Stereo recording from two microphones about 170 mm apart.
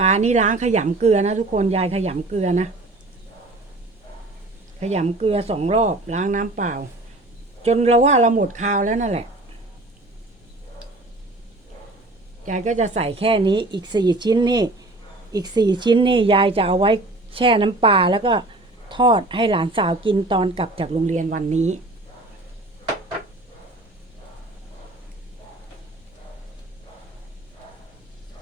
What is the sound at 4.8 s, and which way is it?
Speech, 40° right (ahead or behind).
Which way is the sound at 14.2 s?
25° right (ahead or behind).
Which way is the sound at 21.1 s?
45° right (ahead or behind).